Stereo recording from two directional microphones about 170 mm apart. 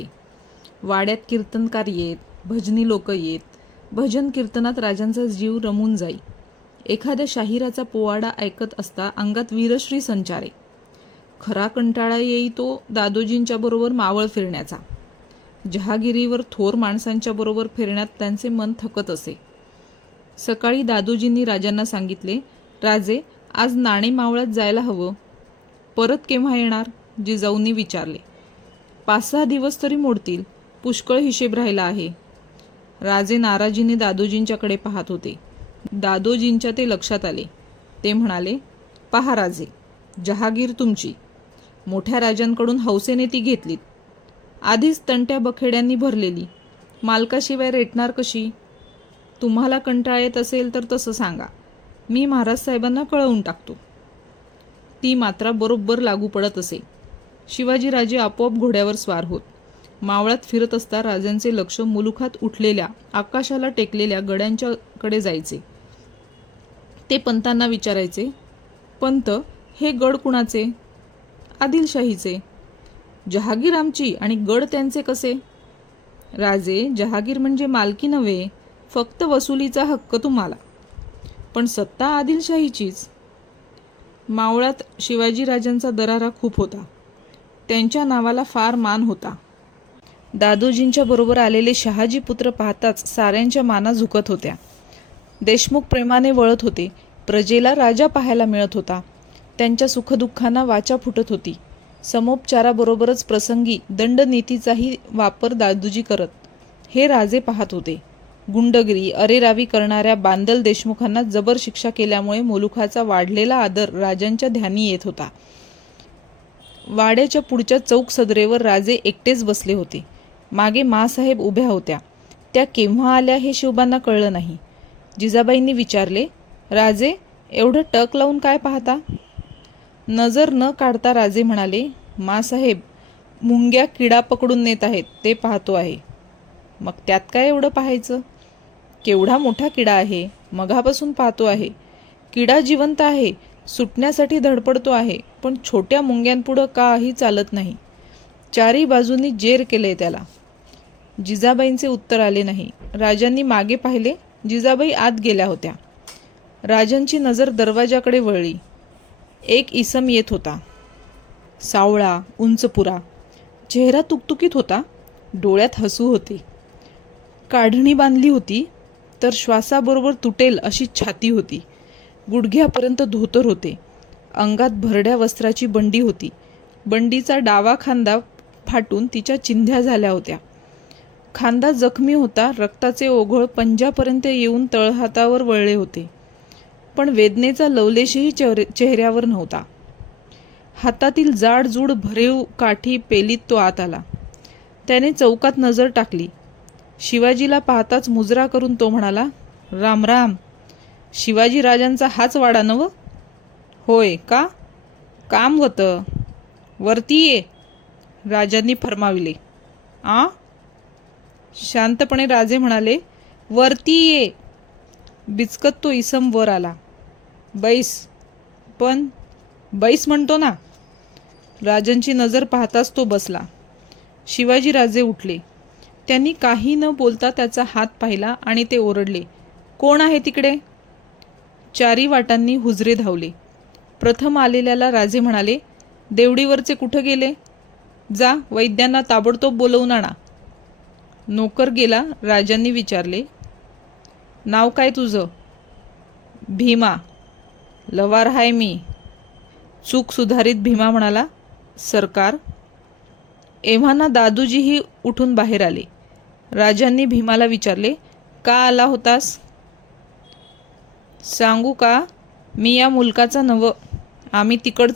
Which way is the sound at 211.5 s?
45° left (ahead or behind).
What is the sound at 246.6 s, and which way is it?
A woman's voice, 45° left (ahead or behind).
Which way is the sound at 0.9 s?
25° left (ahead or behind).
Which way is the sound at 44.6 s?
25° left (ahead or behind).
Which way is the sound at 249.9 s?
50° left (ahead or behind).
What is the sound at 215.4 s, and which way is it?
Speech, 45° left (ahead or behind).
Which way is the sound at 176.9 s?
40° left (ahead or behind).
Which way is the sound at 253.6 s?
45° left (ahead or behind).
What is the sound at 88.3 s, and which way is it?
Speech, 25° left (ahead or behind).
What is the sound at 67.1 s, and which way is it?
A woman's voice, 30° left (ahead or behind).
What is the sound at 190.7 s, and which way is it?
A woman's voice, 45° left (ahead or behind).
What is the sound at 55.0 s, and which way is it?
Speech, 25° left (ahead or behind).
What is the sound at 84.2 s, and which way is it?
Speech, 25° left (ahead or behind).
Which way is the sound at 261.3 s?
45° left (ahead or behind).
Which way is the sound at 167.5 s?
40° left (ahead or behind).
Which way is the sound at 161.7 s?
40° left (ahead or behind).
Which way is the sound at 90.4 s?
50° left (ahead or behind).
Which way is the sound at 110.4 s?
30° left (ahead or behind).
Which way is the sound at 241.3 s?
45° left (ahead or behind).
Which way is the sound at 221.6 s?
45° left (ahead or behind).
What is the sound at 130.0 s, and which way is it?
Speech, 30° left (ahead or behind).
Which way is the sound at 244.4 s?
45° left (ahead or behind).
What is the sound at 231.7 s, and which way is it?
Speech, 45° left (ahead or behind).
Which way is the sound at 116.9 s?
40° left (ahead or behind).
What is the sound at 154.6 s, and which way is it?
Speech, 40° left (ahead or behind).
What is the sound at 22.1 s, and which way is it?
A woman's voice, 30° left (ahead or behind).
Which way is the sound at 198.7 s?
45° left (ahead or behind).